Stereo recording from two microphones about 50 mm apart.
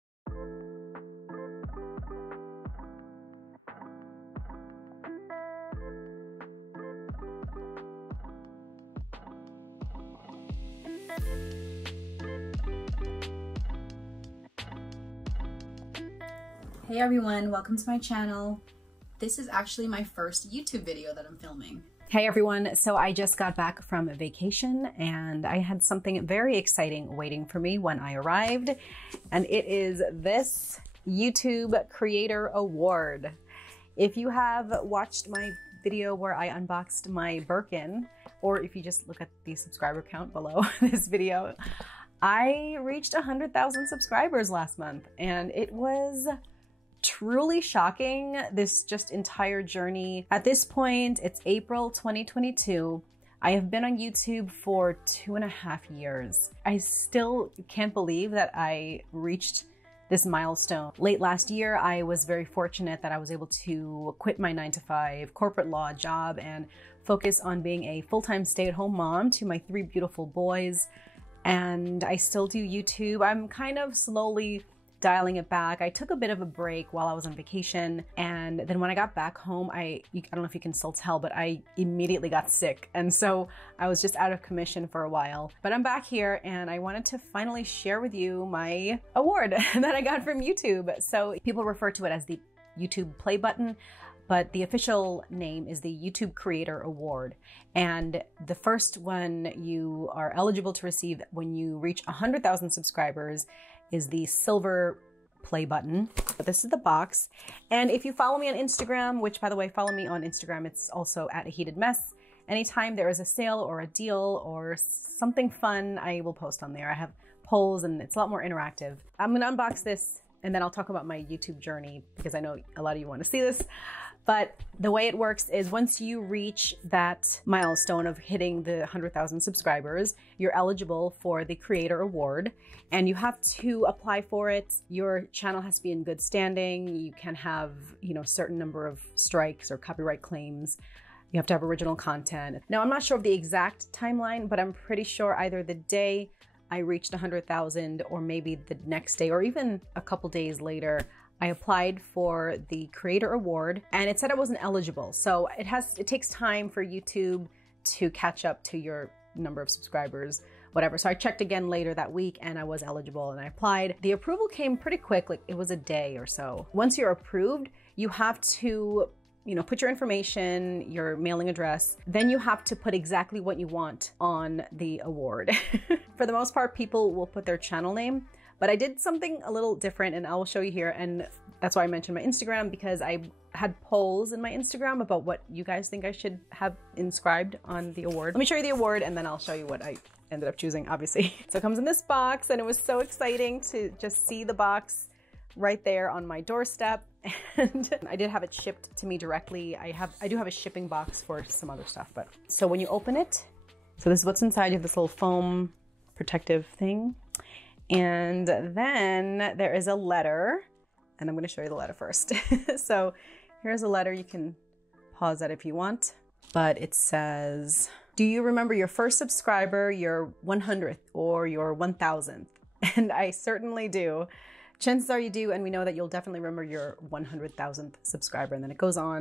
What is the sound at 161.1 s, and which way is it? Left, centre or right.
Speech, centre.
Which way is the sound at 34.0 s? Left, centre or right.
Left.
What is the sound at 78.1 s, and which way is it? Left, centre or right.
A woman's voice, left.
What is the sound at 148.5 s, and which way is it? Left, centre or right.
A woman's voice, left.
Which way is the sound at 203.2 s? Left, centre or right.
Left.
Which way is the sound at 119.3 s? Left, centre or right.
Left.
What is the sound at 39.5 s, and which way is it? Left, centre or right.
A woman's voice, left.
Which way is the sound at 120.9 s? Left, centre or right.
Centre.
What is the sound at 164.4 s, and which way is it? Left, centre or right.
A woman's voice, left.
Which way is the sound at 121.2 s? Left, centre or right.
Left.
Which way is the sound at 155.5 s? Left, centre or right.
Centre.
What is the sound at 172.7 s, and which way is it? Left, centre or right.
A woman's voice, centre.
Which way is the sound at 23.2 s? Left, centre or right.
Left.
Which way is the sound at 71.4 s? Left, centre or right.
Left.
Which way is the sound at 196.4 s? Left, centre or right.
Left.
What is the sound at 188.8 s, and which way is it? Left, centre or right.
Speech, centre.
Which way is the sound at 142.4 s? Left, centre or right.
Centre.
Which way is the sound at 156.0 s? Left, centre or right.
Left.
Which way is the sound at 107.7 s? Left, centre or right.
Left.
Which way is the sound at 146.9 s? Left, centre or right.
Centre.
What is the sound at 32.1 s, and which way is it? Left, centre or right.
A woman's voice, centre.